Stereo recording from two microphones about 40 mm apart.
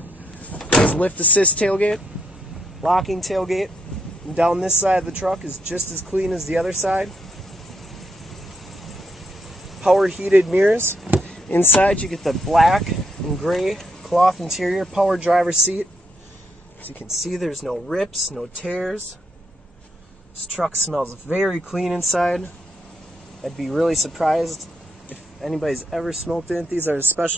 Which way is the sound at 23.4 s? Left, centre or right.
Centre.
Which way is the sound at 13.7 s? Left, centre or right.
Centre.